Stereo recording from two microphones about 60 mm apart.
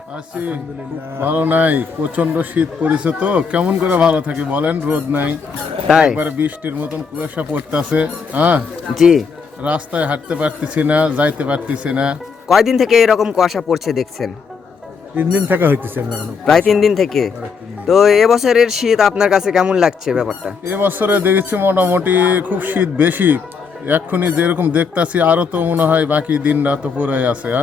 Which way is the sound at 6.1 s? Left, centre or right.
Right.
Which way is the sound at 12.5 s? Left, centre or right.
Centre.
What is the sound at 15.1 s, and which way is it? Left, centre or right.
Speech, right.